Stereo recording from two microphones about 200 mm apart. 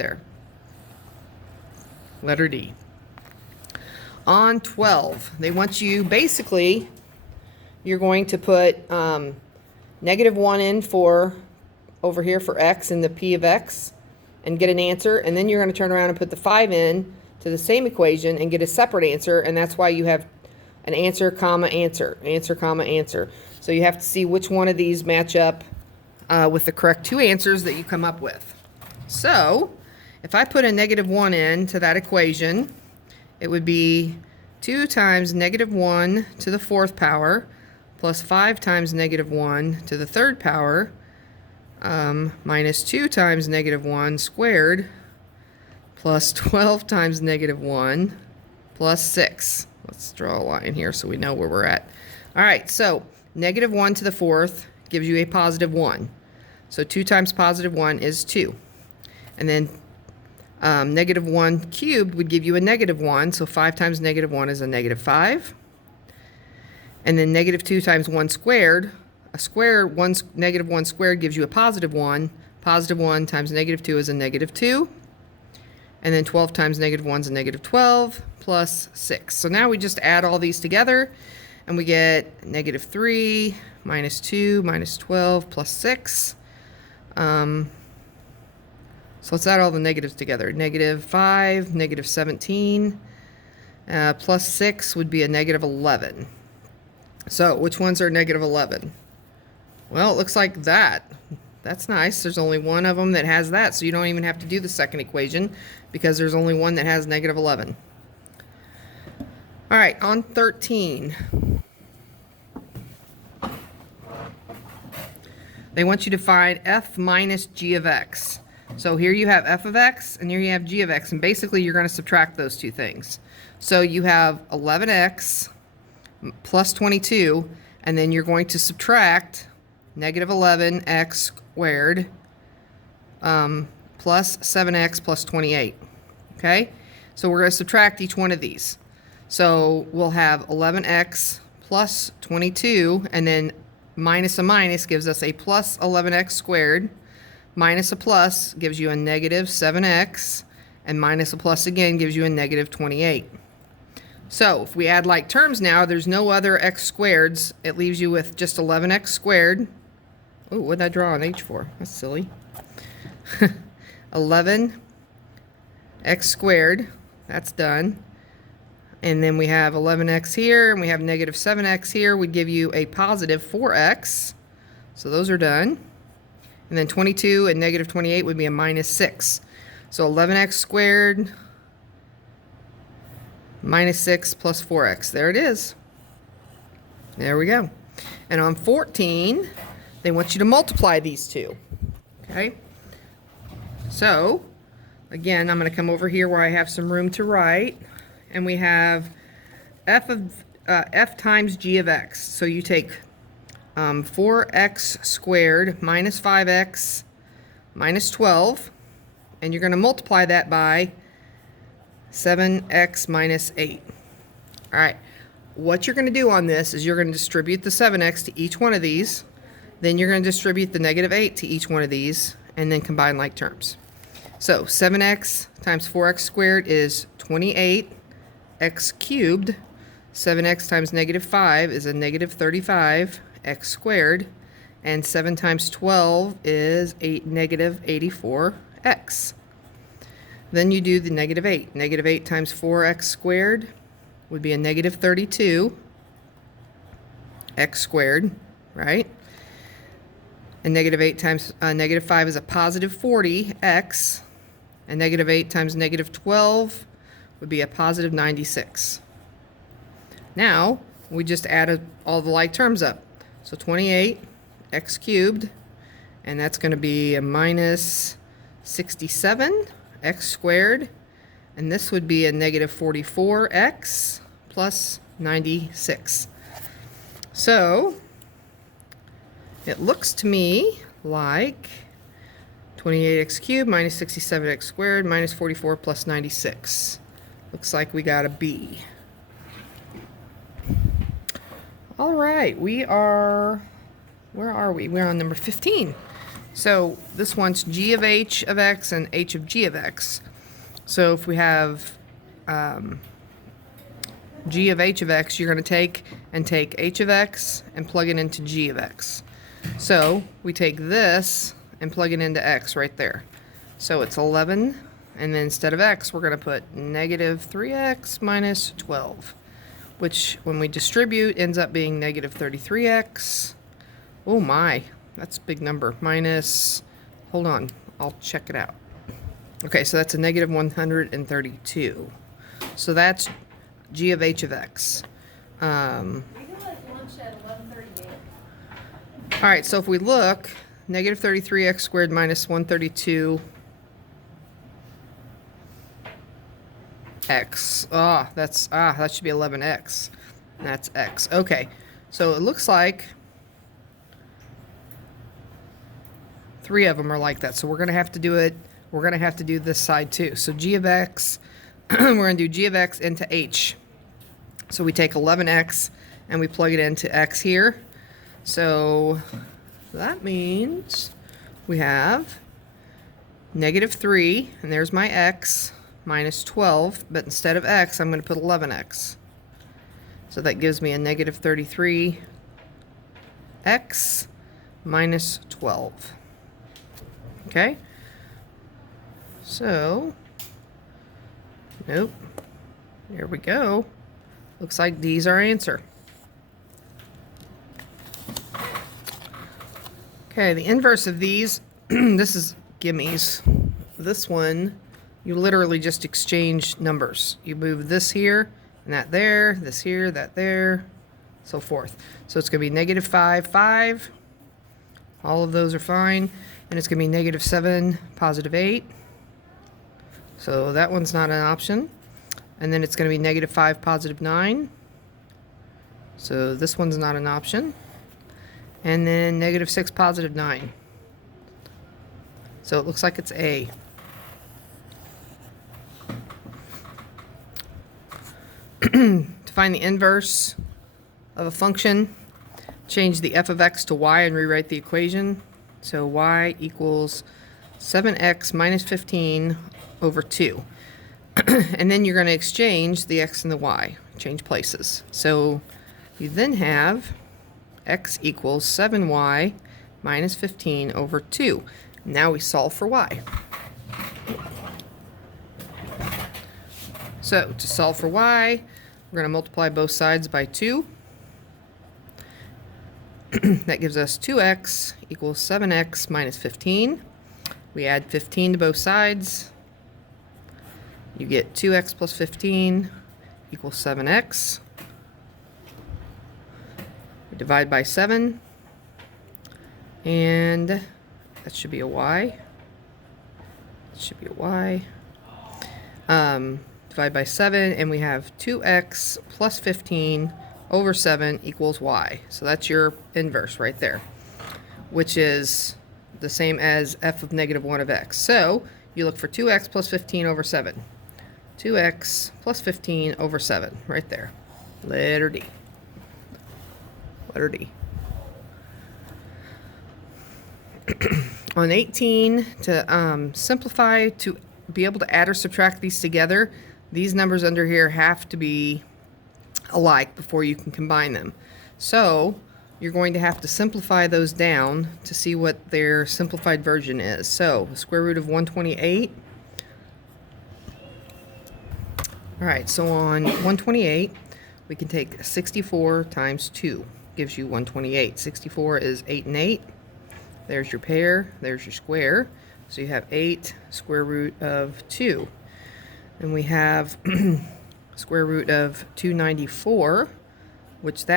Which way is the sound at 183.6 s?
60° left (ahead or behind).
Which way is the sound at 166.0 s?
55° left (ahead or behind).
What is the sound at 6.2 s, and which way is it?
Speech, 35° left (ahead or behind).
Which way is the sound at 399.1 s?
55° left (ahead or behind).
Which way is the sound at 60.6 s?
55° left (ahead or behind).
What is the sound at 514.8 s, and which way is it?
Speech, 55° left (ahead or behind).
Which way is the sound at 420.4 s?
60° left (ahead or behind).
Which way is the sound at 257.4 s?
55° left (ahead or behind).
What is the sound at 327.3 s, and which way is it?
Speech, 60° left (ahead or behind).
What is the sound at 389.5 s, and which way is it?
Speech, 55° left (ahead or behind).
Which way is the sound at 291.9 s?
55° left (ahead or behind).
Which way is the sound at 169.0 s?
55° left (ahead or behind).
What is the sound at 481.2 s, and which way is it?
Speech, 60° left (ahead or behind).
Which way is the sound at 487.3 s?
60° left (ahead or behind).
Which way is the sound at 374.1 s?
60° left (ahead or behind).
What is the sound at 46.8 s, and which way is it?
Speech, 60° left (ahead or behind).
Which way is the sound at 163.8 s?
55° left (ahead or behind).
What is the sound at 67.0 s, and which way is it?
Speech, 60° left (ahead or behind).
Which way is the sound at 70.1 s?
55° left (ahead or behind).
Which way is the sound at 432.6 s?
55° left (ahead or behind).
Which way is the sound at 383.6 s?
55° left (ahead or behind).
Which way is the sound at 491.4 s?
55° left (ahead or behind).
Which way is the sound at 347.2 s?
60° left (ahead or behind).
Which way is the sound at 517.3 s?
55° left (ahead or behind).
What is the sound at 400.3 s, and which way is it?
Speech, 60° left (ahead or behind).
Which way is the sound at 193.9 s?
60° left (ahead or behind).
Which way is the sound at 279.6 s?
60° left (ahead or behind).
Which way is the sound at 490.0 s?
60° left (ahead or behind).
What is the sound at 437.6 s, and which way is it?
Scissors, 55° left (ahead or behind).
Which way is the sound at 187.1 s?
60° left (ahead or behind).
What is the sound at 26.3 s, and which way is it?
Speech, 50° left (ahead or behind).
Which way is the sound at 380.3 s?
60° left (ahead or behind).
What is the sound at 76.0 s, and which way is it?
Speech, 55° left (ahead or behind).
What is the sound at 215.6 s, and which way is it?
Speech, 55° left (ahead or behind).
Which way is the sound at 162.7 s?
55° left (ahead or behind).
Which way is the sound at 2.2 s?
55° left (ahead or behind).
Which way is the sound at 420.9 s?
60° left (ahead or behind).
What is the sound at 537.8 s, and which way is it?
Speech, 55° left (ahead or behind).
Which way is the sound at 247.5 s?
55° left (ahead or behind).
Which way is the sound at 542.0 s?
55° left (ahead or behind).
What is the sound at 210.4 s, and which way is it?
Speech, 55° left (ahead or behind).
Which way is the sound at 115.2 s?
60° left (ahead or behind).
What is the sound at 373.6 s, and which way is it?
Speech, 60° left (ahead or behind).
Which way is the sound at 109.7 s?
60° left (ahead or behind).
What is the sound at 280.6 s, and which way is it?
A woman's voice, 60° left (ahead or behind).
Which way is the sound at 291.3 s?
55° left (ahead or behind).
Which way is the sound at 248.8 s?
55° left (ahead or behind).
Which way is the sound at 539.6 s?
55° left (ahead or behind).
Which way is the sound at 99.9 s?
55° left (ahead or behind).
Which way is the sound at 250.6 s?
55° left (ahead or behind).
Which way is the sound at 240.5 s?
55° left (ahead or behind).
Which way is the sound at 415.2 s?
60° left (ahead or behind).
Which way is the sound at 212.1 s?
55° left (ahead or behind).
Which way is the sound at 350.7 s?
60° left (ahead or behind).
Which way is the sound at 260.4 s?
55° left (ahead or behind).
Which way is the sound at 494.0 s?
55° left (ahead or behind).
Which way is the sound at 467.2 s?
60° left (ahead or behind).